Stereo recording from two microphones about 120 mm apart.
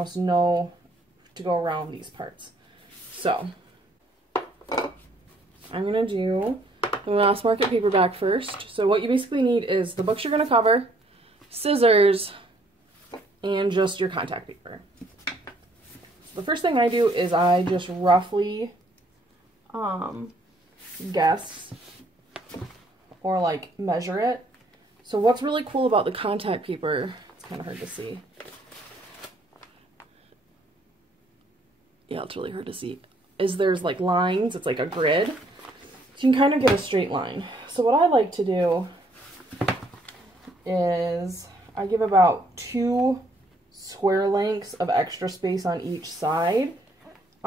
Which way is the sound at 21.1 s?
35° right (ahead or behind).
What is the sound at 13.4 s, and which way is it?
Speech, 40° right (ahead or behind).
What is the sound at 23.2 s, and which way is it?
Speech, 30° right (ahead or behind).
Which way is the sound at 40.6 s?
30° right (ahead or behind).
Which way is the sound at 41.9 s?
25° right (ahead or behind).